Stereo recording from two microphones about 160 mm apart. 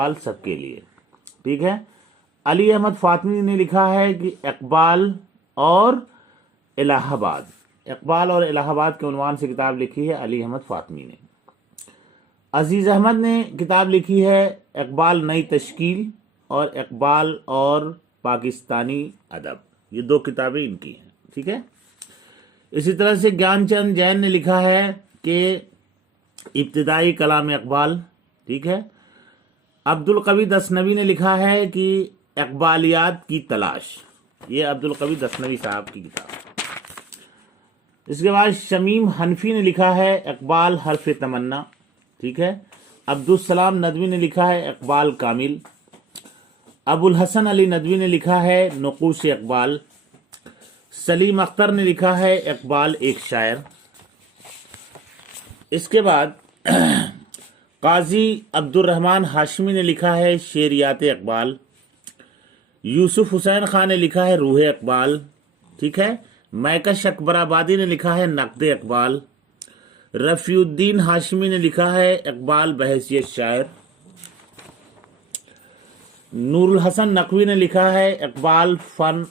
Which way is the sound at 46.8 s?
30° right (ahead or behind).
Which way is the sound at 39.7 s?
20° right (ahead or behind).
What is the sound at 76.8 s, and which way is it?
Speech, 55° right (ahead or behind).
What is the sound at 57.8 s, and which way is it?
Speech, 30° right (ahead or behind).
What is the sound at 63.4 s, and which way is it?
Speech, 30° right (ahead or behind).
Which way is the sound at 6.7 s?
35° right (ahead or behind).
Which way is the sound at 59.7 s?
30° right (ahead or behind).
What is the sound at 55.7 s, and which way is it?
Speech, 30° right (ahead or behind).